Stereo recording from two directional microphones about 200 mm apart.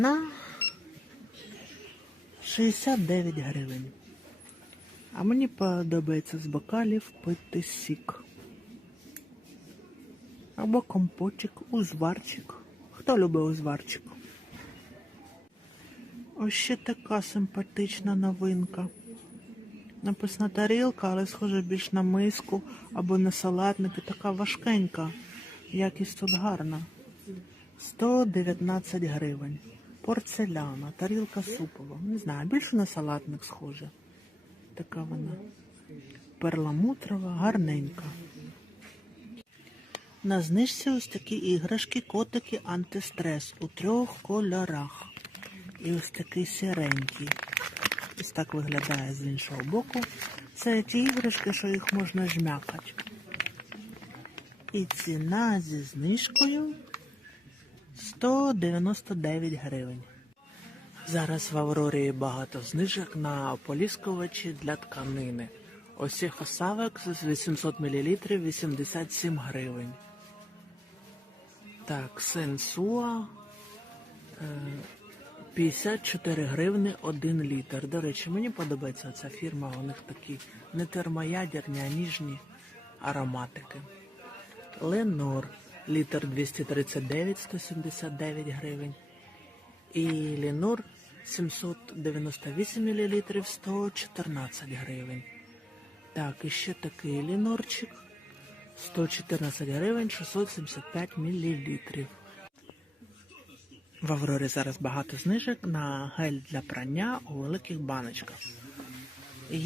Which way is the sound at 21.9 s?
10° left (ahead or behind).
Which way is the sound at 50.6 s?
15° left (ahead or behind).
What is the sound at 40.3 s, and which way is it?
Speech, centre (ahead or behind).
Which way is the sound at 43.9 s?
5° left (ahead or behind).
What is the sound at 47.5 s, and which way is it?
Crumpling, centre (ahead or behind).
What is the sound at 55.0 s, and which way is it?
Speech, 15° left (ahead or behind).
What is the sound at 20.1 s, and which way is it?
Speech, centre (ahead or behind).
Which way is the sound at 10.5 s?
5° left (ahead or behind).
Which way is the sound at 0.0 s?
10° left (ahead or behind).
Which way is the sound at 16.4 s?
5° left (ahead or behind).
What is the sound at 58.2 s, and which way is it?
A man's voice, 5° left (ahead or behind).